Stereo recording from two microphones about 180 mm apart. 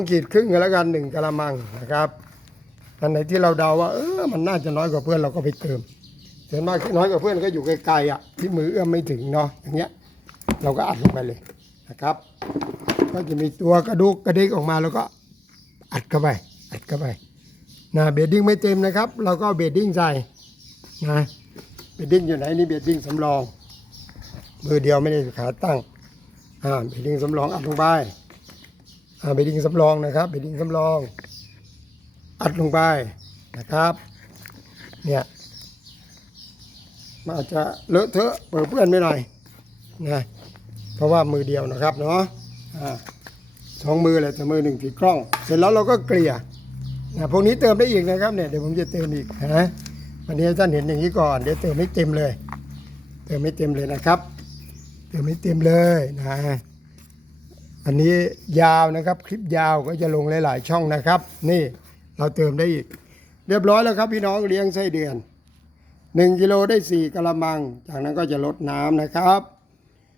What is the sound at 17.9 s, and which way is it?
Speech, 10° left (ahead or behind).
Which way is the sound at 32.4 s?
5° left (ahead or behind).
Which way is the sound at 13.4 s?
5° left (ahead or behind).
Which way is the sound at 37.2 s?
5° left (ahead or behind).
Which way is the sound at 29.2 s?
15° left (ahead or behind).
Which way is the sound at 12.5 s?
40° right (ahead or behind).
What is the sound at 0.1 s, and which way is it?
Speech, 5° left (ahead or behind).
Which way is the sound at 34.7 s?
5° right (ahead or behind).